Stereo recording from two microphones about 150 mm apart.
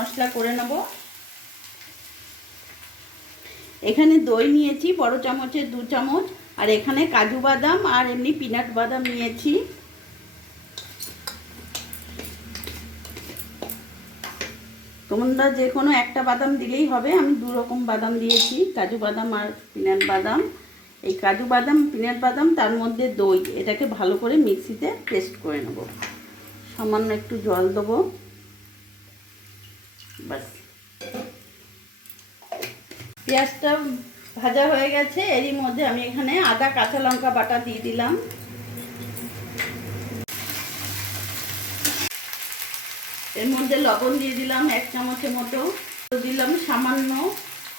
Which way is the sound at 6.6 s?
45° left (ahead or behind).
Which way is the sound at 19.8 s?
10° left (ahead or behind).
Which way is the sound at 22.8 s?
30° left (ahead or behind).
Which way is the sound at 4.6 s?
40° left (ahead or behind).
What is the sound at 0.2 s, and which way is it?
Frying, 55° left (ahead or behind).